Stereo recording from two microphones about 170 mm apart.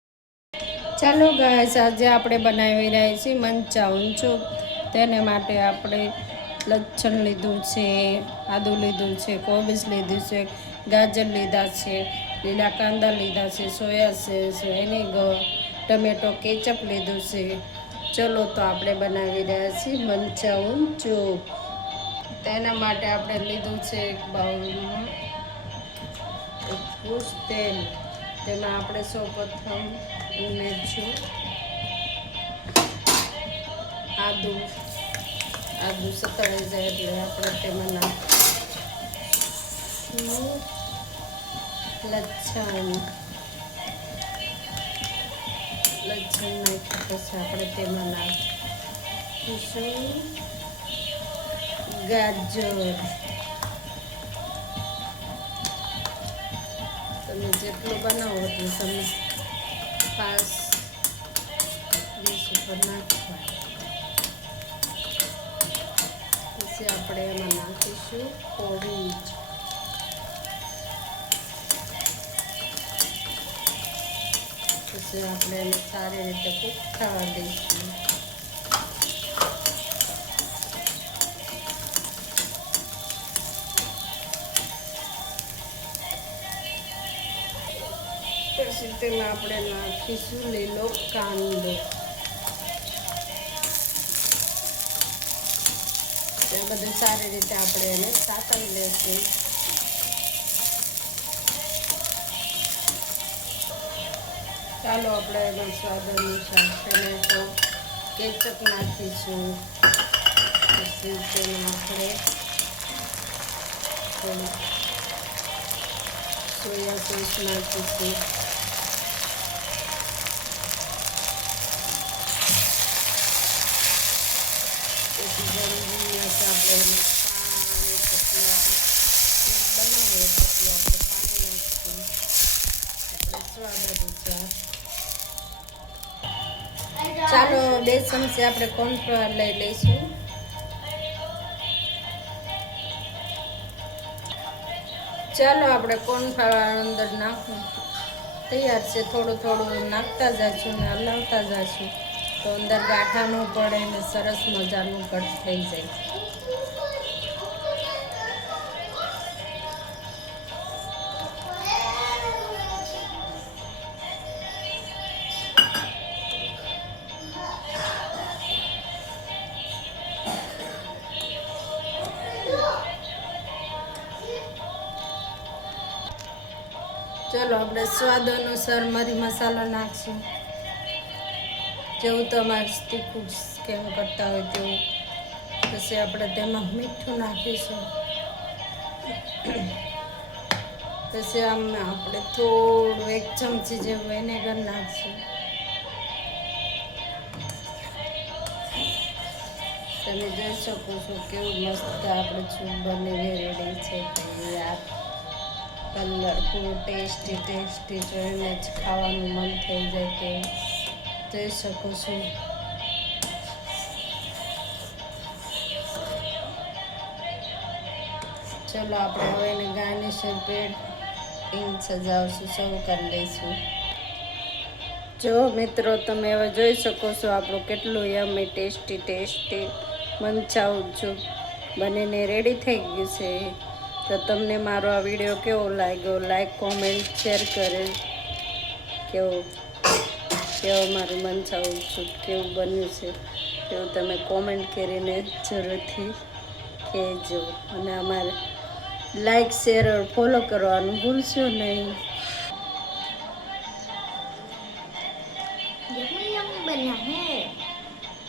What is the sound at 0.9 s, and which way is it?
A woman's voice, 60° left (ahead or behind).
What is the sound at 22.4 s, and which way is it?
Speech, 55° left (ahead or behind).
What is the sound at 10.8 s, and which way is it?
A woman's voice, 90° left.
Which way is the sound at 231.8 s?
10° left (ahead or behind).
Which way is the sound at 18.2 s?
65° left (ahead or behind).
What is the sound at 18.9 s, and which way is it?
Music, 55° left (ahead or behind).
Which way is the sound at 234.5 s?
10° left (ahead or behind).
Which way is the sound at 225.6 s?
10° left (ahead or behind).